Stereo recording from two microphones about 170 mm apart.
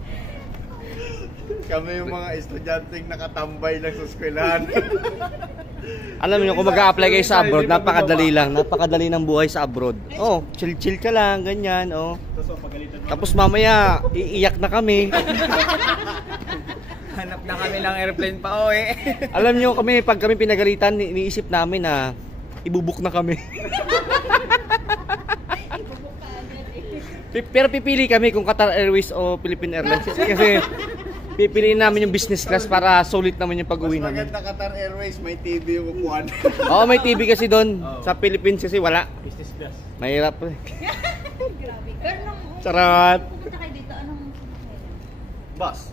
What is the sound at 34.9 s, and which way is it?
Speech, 35° right (ahead or behind).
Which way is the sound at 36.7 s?
10° left (ahead or behind).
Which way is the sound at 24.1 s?
10° left (ahead or behind).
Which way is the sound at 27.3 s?
5° left (ahead or behind).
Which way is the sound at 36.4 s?
20° right (ahead or behind).